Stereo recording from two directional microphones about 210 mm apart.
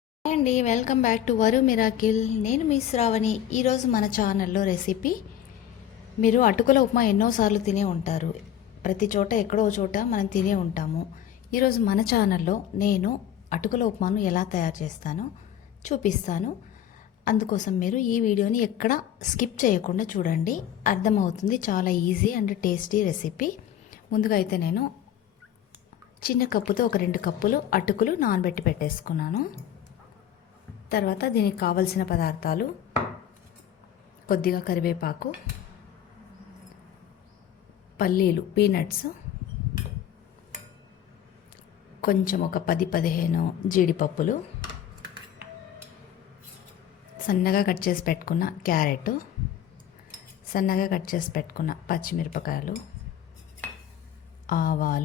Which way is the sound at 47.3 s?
45° left (ahead or behind).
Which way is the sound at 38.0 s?
45° left (ahead or behind).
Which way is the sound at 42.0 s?
40° left (ahead or behind).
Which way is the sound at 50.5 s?
45° left (ahead or behind).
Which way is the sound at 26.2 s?
45° left (ahead or behind).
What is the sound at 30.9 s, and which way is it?
A woman's voice, 50° left (ahead or behind).